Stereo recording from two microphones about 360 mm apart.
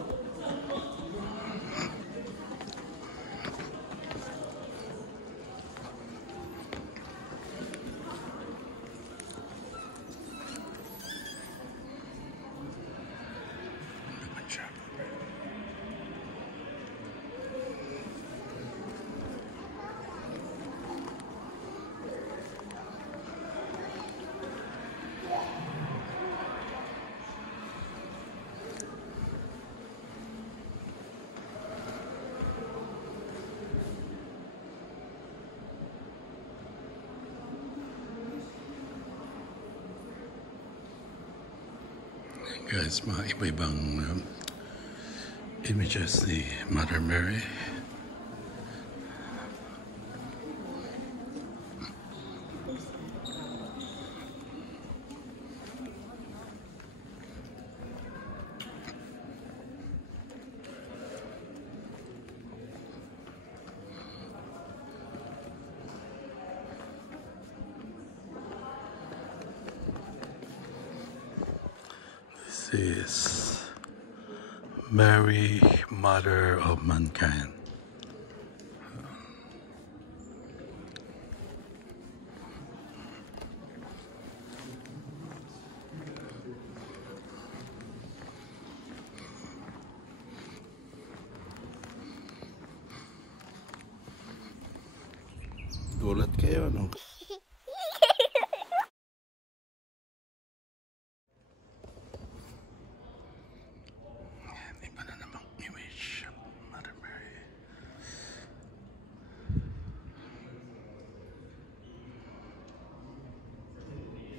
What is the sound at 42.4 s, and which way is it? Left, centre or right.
Speech, centre.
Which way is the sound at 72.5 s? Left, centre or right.
Left.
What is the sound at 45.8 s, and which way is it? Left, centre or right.
A man's voice, centre.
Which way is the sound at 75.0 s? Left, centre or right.
Left.